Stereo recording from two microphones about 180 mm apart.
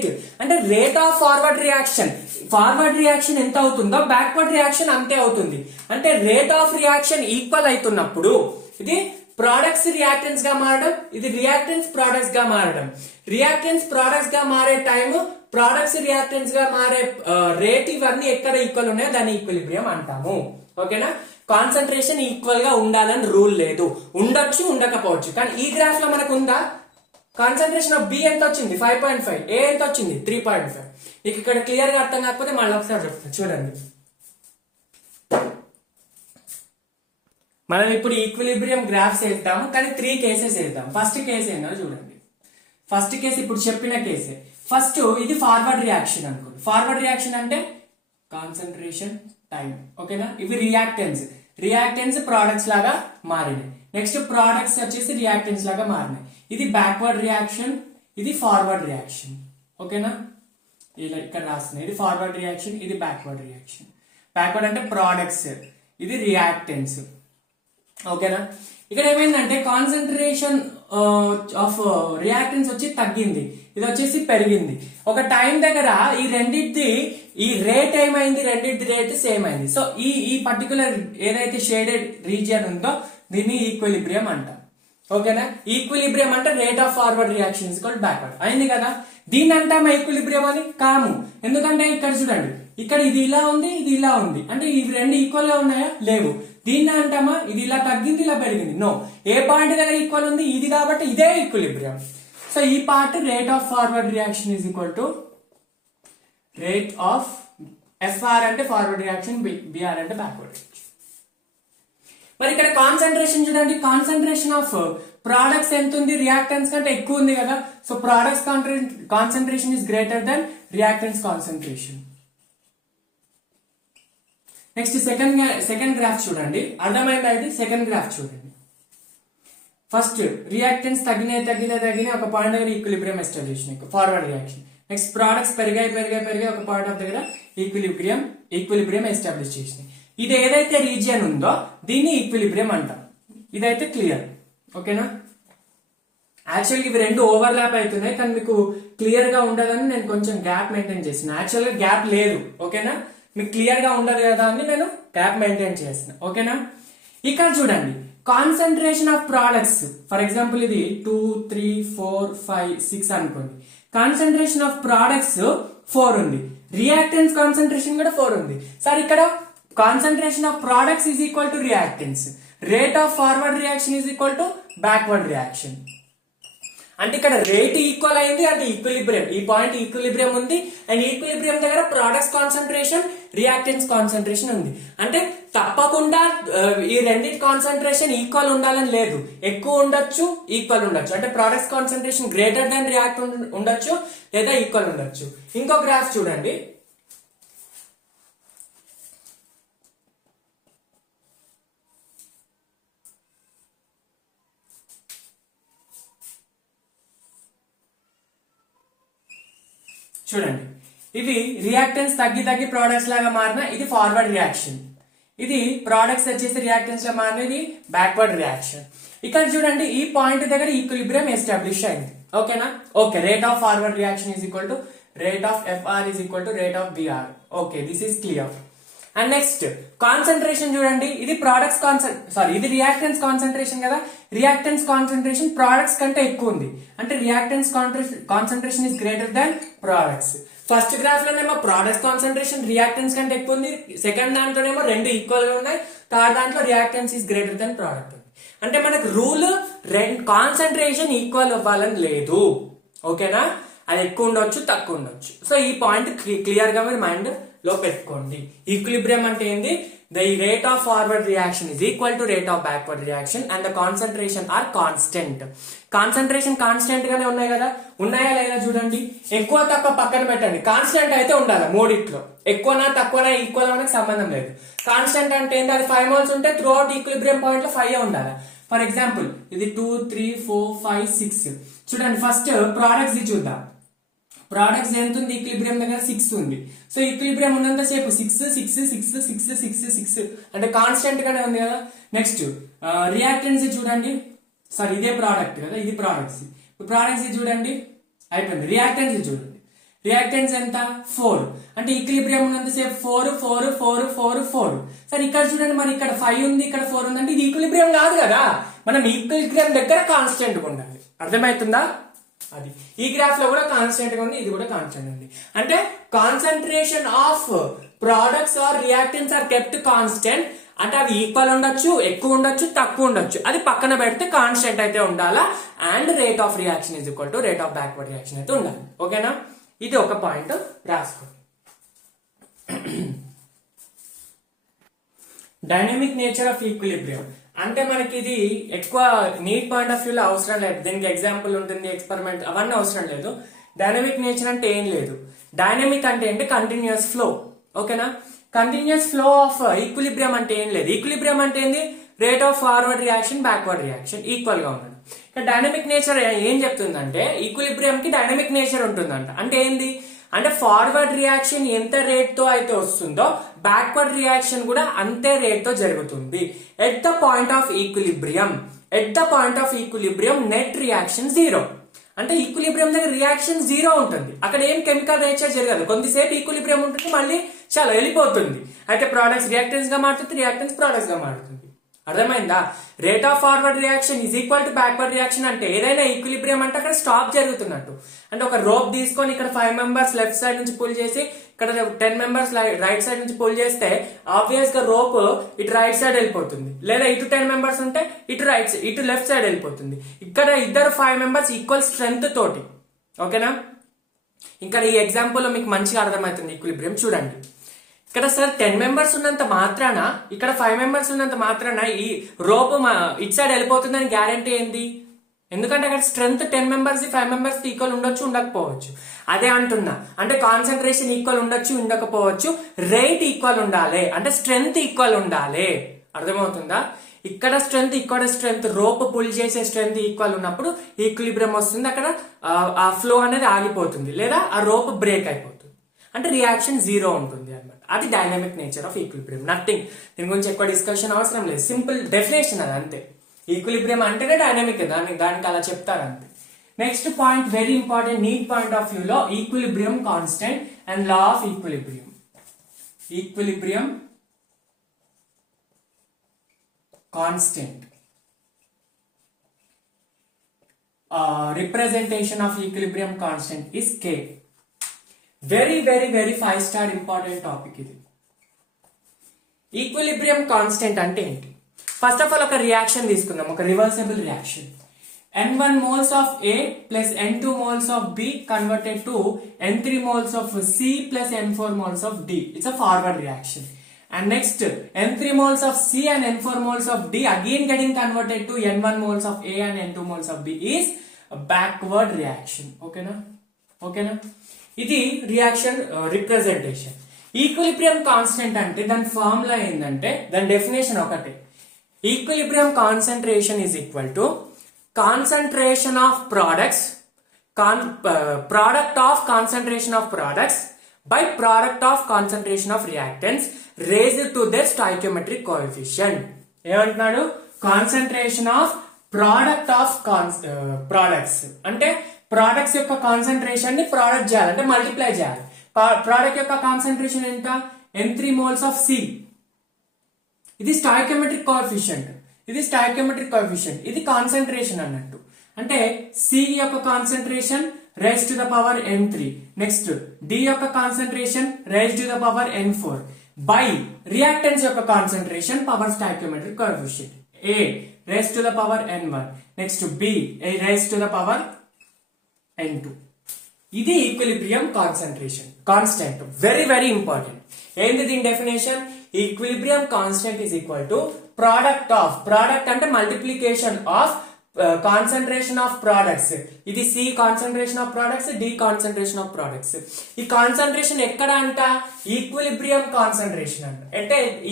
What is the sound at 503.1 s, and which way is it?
Speech, centre (ahead or behind).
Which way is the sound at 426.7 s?
10° left (ahead or behind).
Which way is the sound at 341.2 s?
25° left (ahead or behind).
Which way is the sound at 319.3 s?
45° left (ahead or behind).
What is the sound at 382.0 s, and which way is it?
Speech, 25° left (ahead or behind).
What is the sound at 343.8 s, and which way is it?
Speech, 15° left (ahead or behind).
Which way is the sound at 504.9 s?
20° left (ahead or behind).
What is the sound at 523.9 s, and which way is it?
A woman's voice, 25° right (ahead or behind).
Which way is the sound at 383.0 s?
15° left (ahead or behind).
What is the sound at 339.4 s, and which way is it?
Speech, 10° left (ahead or behind).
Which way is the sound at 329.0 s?
25° left (ahead or behind).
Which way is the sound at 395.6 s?
15° left (ahead or behind).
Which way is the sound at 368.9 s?
15° left (ahead or behind).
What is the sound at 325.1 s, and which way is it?
A woman's voice, 15° left (ahead or behind).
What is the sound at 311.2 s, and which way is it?
A woman's voice, 10° left (ahead or behind).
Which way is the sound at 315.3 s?
45° left (ahead or behind).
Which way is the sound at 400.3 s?
10° left (ahead or behind).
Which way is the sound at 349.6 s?
15° left (ahead or behind).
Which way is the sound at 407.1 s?
10° left (ahead or behind).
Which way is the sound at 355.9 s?
5° left (ahead or behind).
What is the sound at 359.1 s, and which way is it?
Speech, 15° left (ahead or behind).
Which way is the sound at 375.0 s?
15° left (ahead or behind).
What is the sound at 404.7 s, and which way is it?
Speech, 15° left (ahead or behind).